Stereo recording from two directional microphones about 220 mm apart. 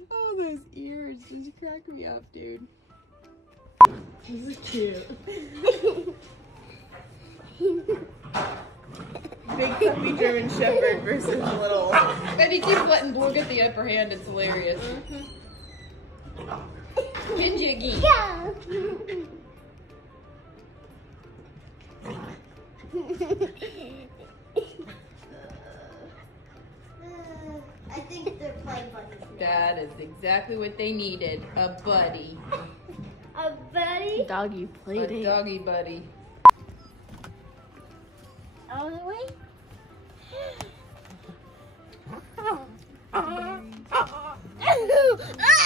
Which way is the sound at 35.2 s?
25° left (ahead or behind).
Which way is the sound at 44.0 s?
Centre (ahead or behind).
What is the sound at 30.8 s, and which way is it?
A man's voice, 20° left (ahead or behind).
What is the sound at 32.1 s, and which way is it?
A woman's voice, 10° right (ahead or behind).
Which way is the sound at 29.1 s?
15° right (ahead or behind).